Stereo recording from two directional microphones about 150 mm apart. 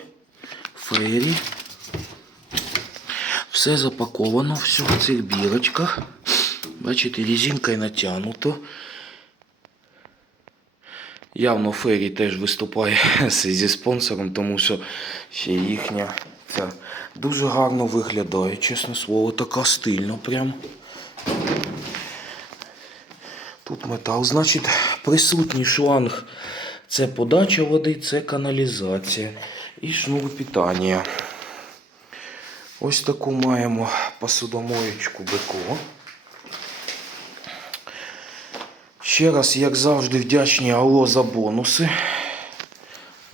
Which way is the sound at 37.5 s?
5° right (ahead or behind).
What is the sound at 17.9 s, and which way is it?
Speech, 25° left (ahead or behind).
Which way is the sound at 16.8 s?
10° left (ahead or behind).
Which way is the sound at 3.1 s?
10° left (ahead or behind).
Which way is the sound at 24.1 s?
25° left (ahead or behind).